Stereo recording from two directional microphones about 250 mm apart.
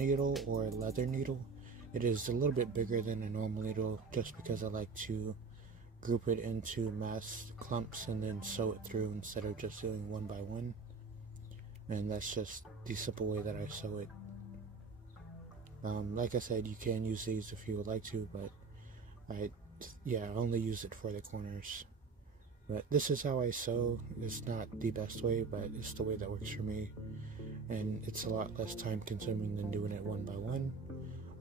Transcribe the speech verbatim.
needle or a leather needle. It is a little bit bigger than a normal needle just because I like to group it into mass clumps and then sew it through instead of just doing one by one. And that's just the simple way that I sew it. Um, like I said, you can use these if you would like to, but I, yeah, I only use it for the corners. But this is how I sew. It's not the best way, but it's the way that works for me. And it's a lot less time consuming than doing it one by one.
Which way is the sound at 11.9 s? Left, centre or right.
Right.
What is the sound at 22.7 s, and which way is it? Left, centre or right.
Speech, right.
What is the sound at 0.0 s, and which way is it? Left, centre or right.
Speech, right.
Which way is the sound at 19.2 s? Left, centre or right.
Right.